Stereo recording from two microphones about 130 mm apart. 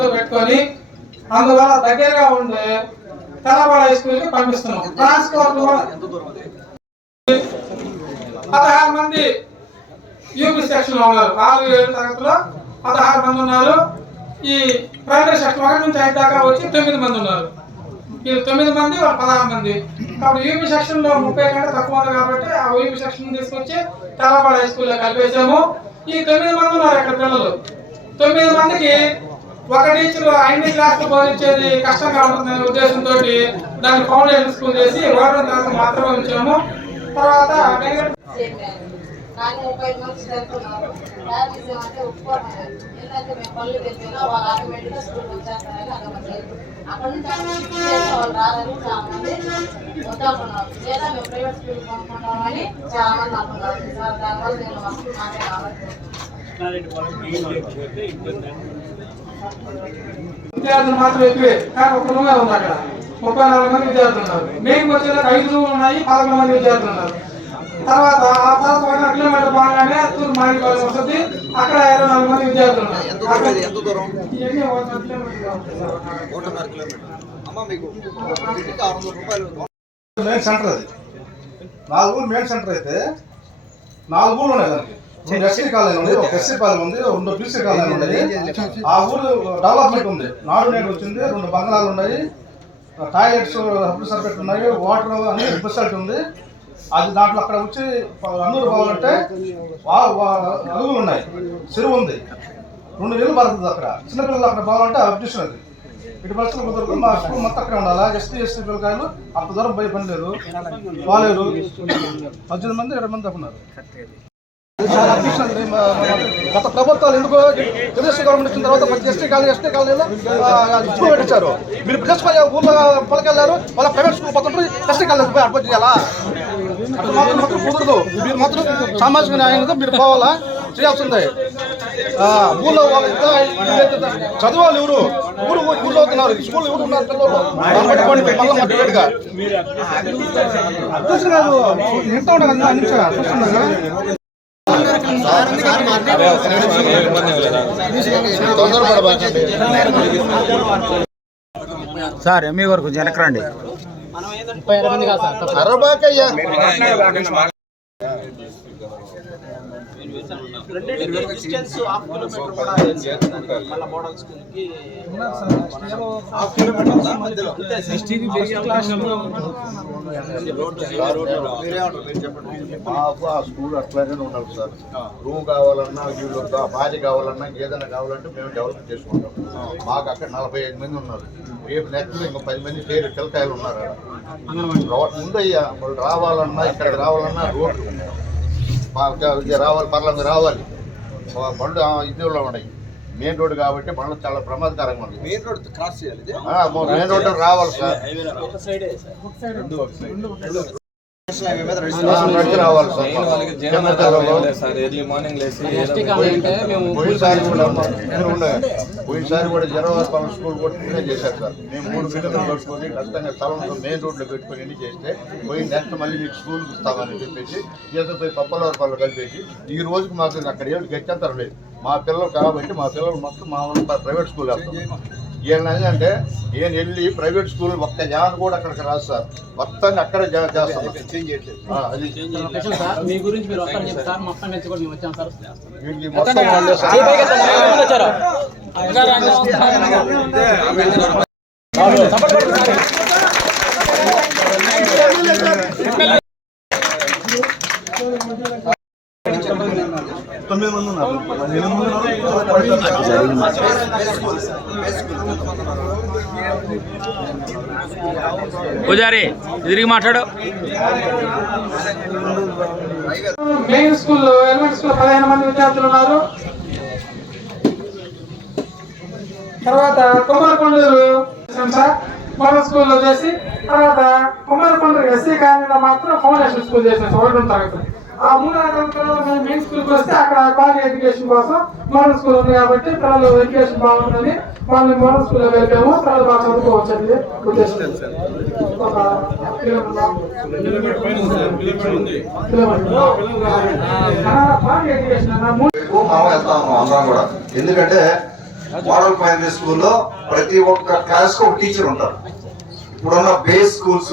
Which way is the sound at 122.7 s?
20° right (ahead or behind).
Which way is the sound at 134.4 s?
25° right (ahead or behind).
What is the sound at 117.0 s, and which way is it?
A man's voice, 25° right (ahead or behind).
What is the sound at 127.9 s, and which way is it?
Speech, 10° left (ahead or behind).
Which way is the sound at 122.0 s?
Centre (ahead or behind).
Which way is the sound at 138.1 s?
Centre (ahead or behind).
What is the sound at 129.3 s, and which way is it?
A man's voice, 30° right (ahead or behind).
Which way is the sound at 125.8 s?
20° right (ahead or behind).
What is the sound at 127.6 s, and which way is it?
Speech, 15° right (ahead or behind).